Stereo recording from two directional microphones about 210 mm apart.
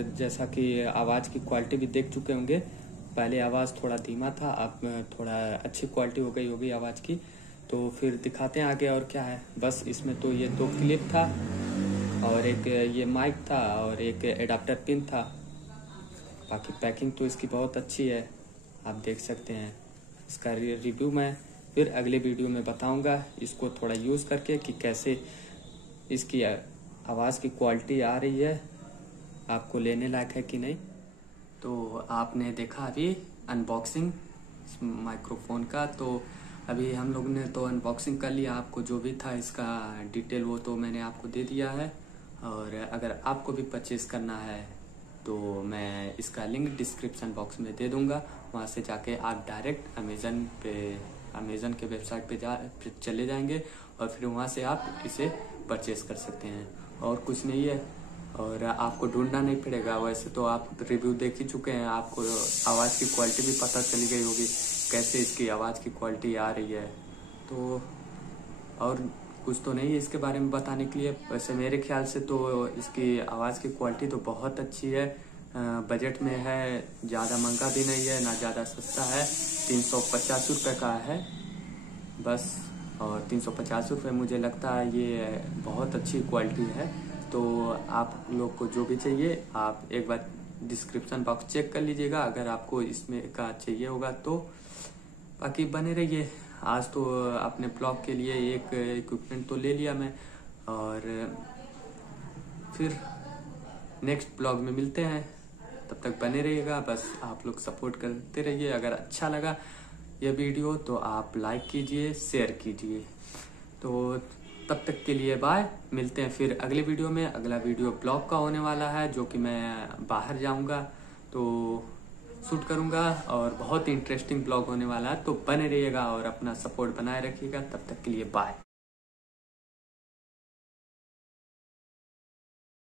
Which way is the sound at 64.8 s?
5° left (ahead or behind).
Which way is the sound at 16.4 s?
35° left (ahead or behind).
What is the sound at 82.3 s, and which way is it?
Speech, 5° left (ahead or behind).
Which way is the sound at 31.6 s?
5° left (ahead or behind).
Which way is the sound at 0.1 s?
35° left (ahead or behind).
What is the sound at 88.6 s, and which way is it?
Speech, 5° left (ahead or behind).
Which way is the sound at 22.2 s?
35° left (ahead or behind).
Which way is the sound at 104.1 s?
5° left (ahead or behind).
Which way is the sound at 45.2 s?
Centre (ahead or behind).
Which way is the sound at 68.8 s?
5° left (ahead or behind).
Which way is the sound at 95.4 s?
5° left (ahead or behind).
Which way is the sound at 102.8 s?
5° left (ahead or behind).